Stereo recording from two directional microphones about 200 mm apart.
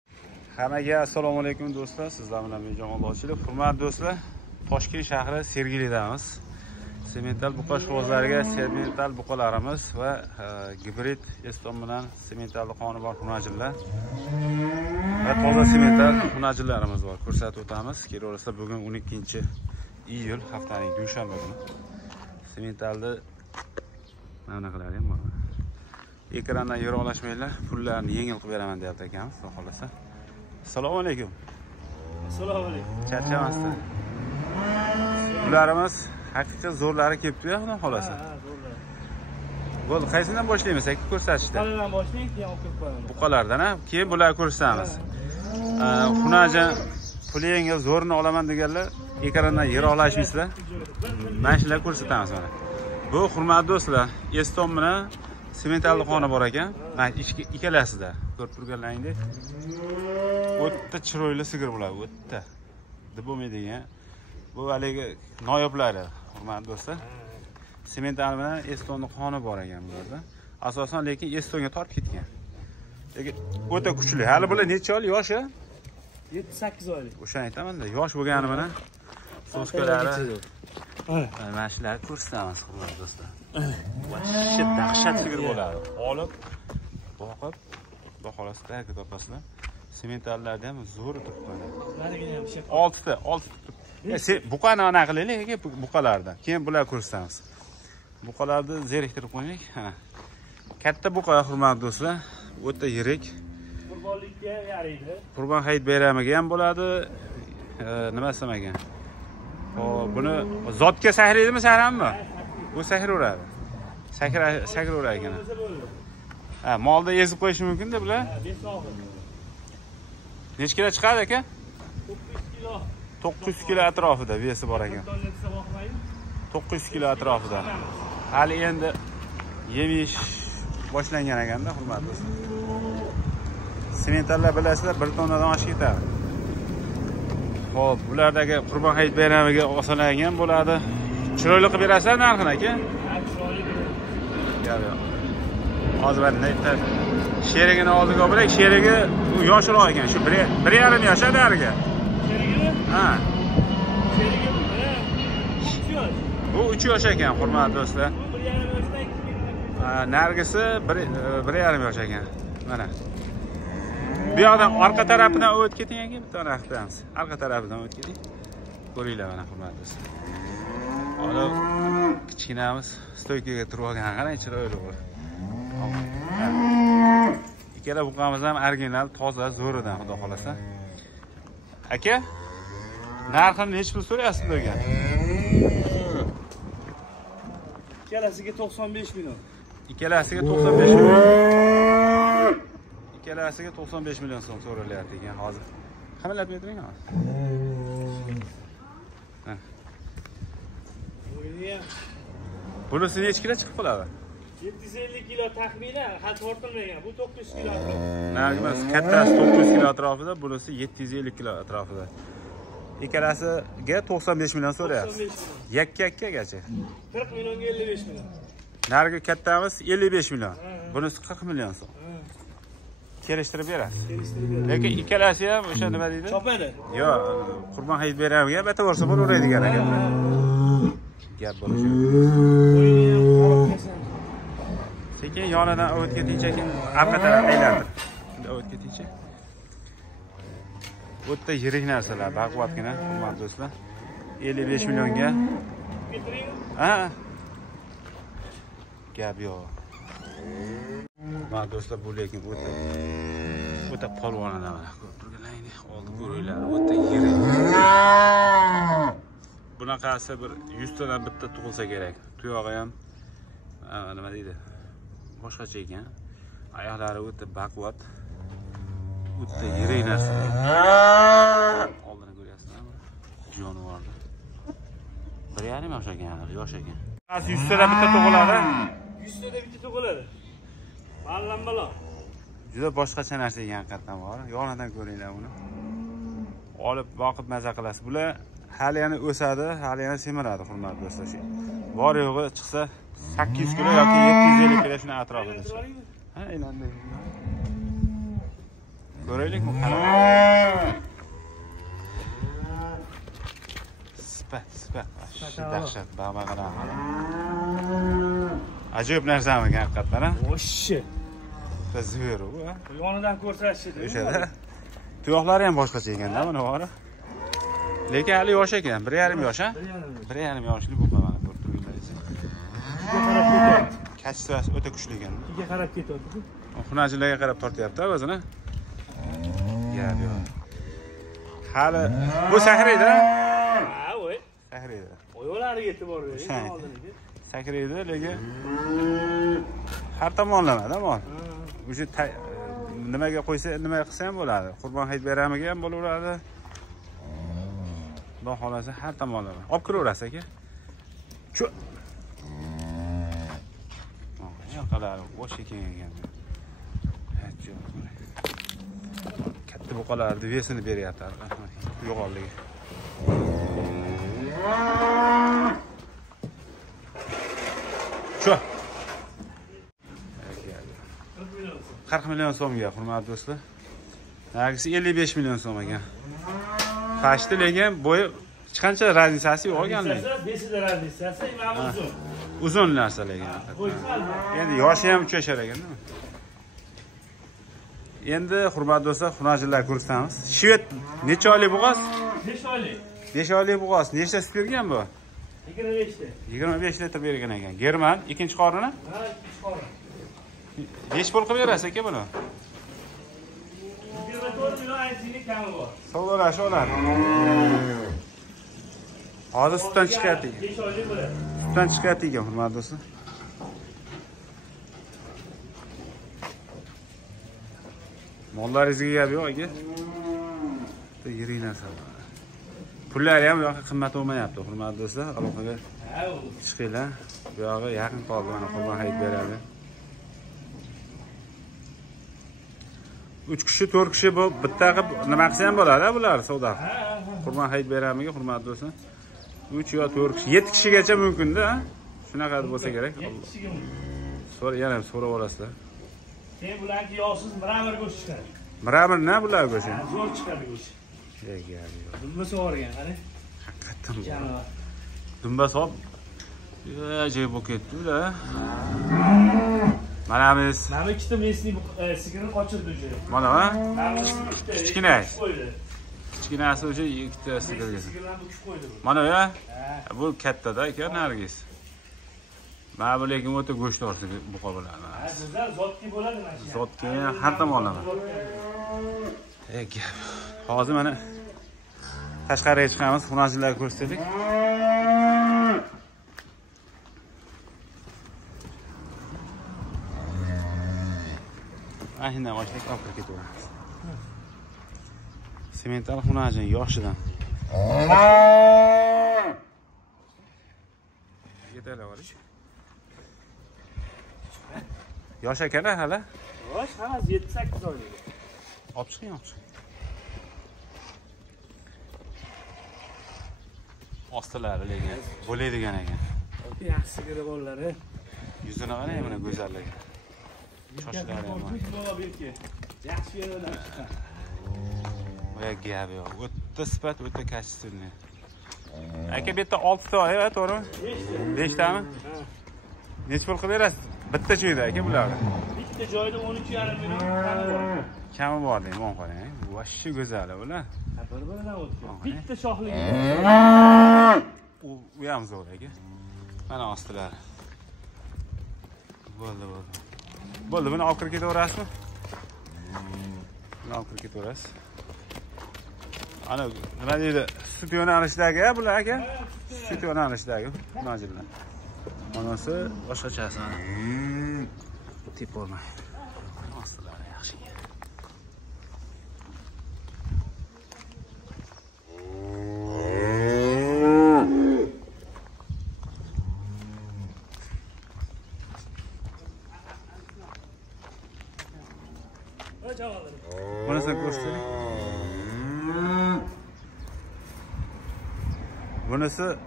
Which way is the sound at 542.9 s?
5° right (ahead or behind).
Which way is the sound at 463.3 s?
10° left (ahead or behind).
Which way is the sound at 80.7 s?
35° left (ahead or behind).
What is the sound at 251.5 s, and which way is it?
Speech, 5° left (ahead or behind).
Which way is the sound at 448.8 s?
10° left (ahead or behind).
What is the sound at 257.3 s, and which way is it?
Livestock, 20° left (ahead or behind).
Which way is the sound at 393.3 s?
15° left (ahead or behind).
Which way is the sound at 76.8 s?
10° left (ahead or behind).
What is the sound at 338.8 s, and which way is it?
Livestock, 25° left (ahead or behind).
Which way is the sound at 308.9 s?
5° left (ahead or behind).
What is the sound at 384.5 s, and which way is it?
A man's voice, 10° left (ahead or behind).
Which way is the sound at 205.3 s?
55° left (ahead or behind).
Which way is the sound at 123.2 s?
10° left (ahead or behind).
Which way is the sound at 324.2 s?
5° left (ahead or behind).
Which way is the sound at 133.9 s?
15° left (ahead or behind).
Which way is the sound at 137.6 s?
10° left (ahead or behind).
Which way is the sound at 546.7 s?
5° left (ahead or behind).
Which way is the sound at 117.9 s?
5° left (ahead or behind).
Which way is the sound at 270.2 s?
30° left (ahead or behind).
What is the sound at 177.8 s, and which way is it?
Speech, 10° left (ahead or behind).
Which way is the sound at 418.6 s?
10° left (ahead or behind).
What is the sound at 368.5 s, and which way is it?
Speech, 5° left (ahead or behind).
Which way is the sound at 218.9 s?
10° left (ahead or behind).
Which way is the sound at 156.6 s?
5° left (ahead or behind).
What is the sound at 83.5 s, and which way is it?
Speech, 25° left (ahead or behind).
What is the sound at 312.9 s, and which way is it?
A man's voice, 50° left (ahead or behind).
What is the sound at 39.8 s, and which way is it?
Speech, 10° left (ahead or behind).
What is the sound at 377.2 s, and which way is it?
A man's voice, 5° left (ahead or behind).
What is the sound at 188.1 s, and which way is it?
Speech, 55° left (ahead or behind).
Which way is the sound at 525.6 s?
5° left (ahead or behind).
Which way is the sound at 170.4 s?
55° left (ahead or behind).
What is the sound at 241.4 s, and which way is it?
Speech, 5° left (ahead or behind).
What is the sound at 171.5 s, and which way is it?
Moo, 50° left (ahead or behind).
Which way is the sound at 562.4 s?
15° left (ahead or behind).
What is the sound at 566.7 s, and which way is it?
Whispering, 10° left (ahead or behind).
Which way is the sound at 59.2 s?
5° right (ahead or behind).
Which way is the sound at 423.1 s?
10° left (ahead or behind).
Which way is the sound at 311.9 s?
5° left (ahead or behind).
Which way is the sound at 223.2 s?
10° left (ahead or behind).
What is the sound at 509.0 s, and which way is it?
Speech, 10° left (ahead or behind).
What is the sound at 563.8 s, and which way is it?
Moo, 55° left (ahead or behind).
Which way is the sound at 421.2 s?
10° left (ahead or behind).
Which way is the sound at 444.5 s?
10° left (ahead or behind).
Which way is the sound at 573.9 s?
5° left (ahead or behind).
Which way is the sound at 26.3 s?
10° left (ahead or behind).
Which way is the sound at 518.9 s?
5° left (ahead or behind).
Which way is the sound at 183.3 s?
5° left (ahead or behind).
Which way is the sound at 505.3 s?
10° left (ahead or behind).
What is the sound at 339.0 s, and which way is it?
Cattle, 40° left (ahead or behind).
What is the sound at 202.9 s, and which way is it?
Speech, 5° left (ahead or behind).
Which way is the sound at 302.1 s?
35° left (ahead or behind).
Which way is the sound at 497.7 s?
25° left (ahead or behind).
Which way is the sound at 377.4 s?
5° left (ahead or behind).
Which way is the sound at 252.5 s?
55° left (ahead or behind).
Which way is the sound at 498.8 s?
55° left (ahead or behind).